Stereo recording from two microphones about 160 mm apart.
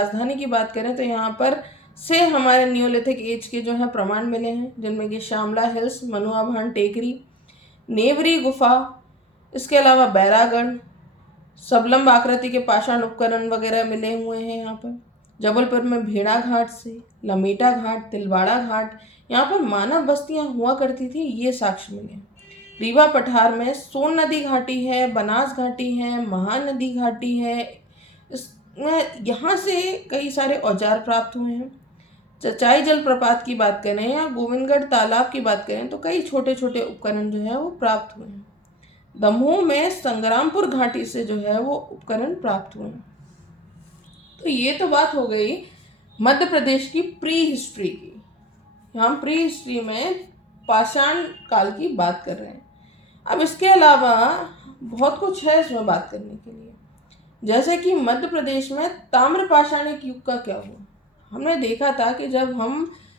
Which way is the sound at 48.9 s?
35° left (ahead or behind).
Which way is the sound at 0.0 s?
40° left (ahead or behind).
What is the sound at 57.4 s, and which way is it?
A woman's voice, 40° left (ahead or behind).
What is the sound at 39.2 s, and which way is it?
A woman's voice, 35° left (ahead or behind).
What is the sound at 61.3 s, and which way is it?
A woman's voice, 40° left (ahead or behind).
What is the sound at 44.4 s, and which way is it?
A woman's voice, 45° left (ahead or behind).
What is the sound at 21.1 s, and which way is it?
A woman's voice, 40° left (ahead or behind).